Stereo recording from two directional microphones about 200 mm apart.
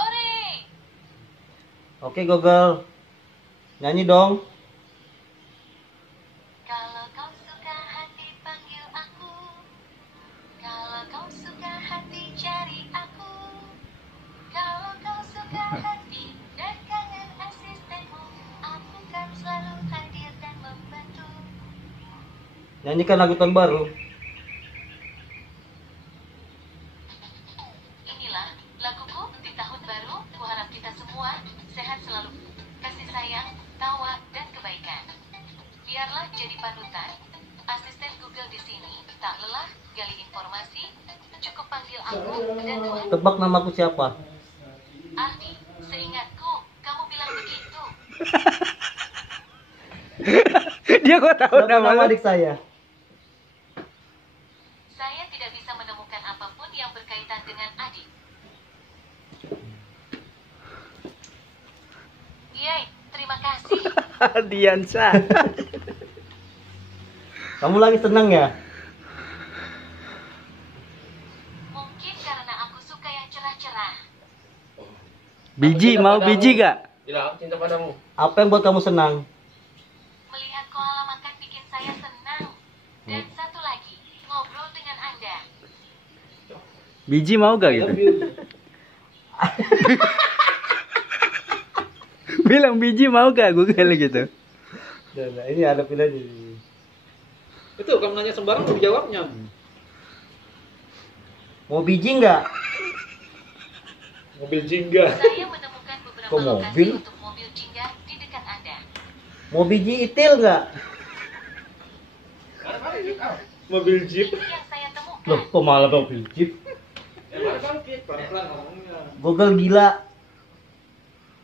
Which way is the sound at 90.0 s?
15° left (ahead or behind).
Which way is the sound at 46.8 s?
Centre (ahead or behind).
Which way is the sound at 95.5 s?
10° left (ahead or behind).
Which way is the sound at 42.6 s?
5° left (ahead or behind).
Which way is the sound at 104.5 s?
35° left (ahead or behind).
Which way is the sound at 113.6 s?
45° left (ahead or behind).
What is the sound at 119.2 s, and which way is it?
Speech, 15° left (ahead or behind).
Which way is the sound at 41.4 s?
Centre (ahead or behind).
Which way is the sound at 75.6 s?
5° right (ahead or behind).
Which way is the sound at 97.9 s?
30° left (ahead or behind).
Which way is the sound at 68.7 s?
Centre (ahead or behind).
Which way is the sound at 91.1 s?
5° left (ahead or behind).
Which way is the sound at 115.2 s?
20° left (ahead or behind).